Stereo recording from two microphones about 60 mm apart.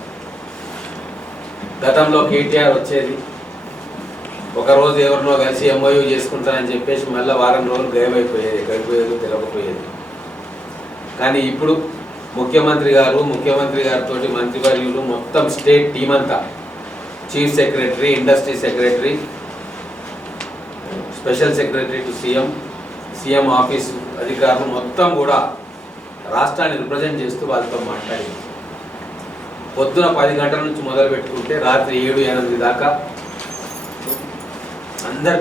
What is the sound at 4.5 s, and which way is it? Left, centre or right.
A man's voice, centre.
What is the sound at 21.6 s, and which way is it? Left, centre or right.
A man's voice, left.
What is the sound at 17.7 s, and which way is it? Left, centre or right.
A man's voice, left.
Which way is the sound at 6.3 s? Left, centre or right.
Left.